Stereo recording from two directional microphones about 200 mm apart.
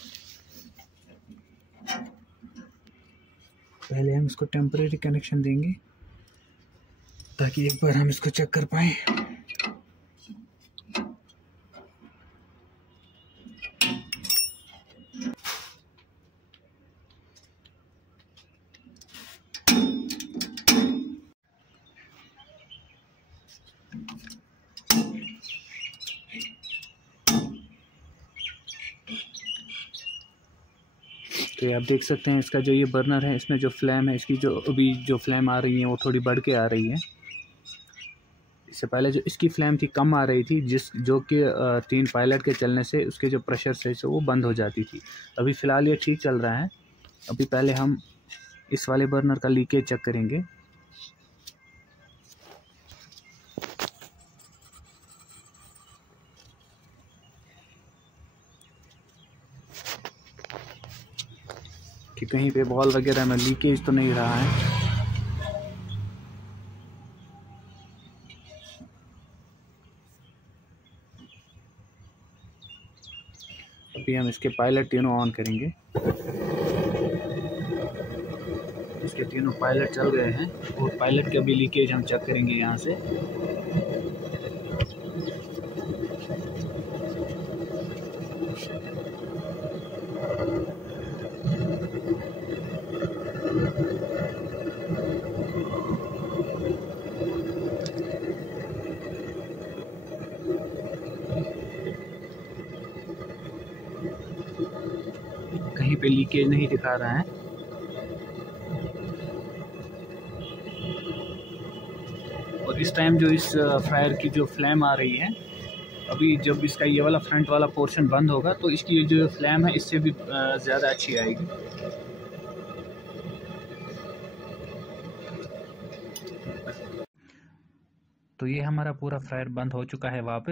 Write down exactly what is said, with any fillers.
पहले हम इसको टेम्परेरी कनेक्शन देंगे ताकि एक बार हम इसको चेक कर पाएँ। तो आप देख सकते हैं इसका जो ये बर्नर है, इसमें जो फ्लेम है, इसकी जो अभी जो फ्लेम आ रही है वो थोड़ी बढ़ के आ रही है। इससे पहले जो इसकी फ्लेम थी कम आ रही थी, जिस जो कि तीन पायलट के चलने से उसके जो प्रेशर से वो बंद हो जाती थी। अभी फ़िलहाल ये ठीक चल रहा है। अभी पहले हम इस वाले बर्नर का लीकेज चेक करेंगे। कि कहीं पे बॉल वगैरह में लीकेज तो नहीं रहा है। अभी हम इसके पायलट तीनों ऑन करेंगे। इसके तीनों पायलट चल गए हैं और पायलट का भी लीकेज हम चेक करेंगे यहाँ से। कहीं पे लीकेज नहीं दिखा रहा है। और इस टाइम जो इस फायर की जो फ्लेम आ रही है, अभी जब इसका ये वाला फ्रंट वाला पोर्शन बंद होगा तो इसकी जो फ्लेम है इससे भी ज़्यादा अच्छी आएगी। तो ये हमारा पूरा फ्रायर बंद हो चुका है वापस।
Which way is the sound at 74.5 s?
15° left (ahead or behind).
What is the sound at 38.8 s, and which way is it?
Speech, 20° left (ahead or behind).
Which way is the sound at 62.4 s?
20° left (ahead or behind).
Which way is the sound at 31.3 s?
25° left (ahead or behind).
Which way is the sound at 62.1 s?
40° left (ahead or behind).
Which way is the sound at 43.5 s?
25° left (ahead or behind).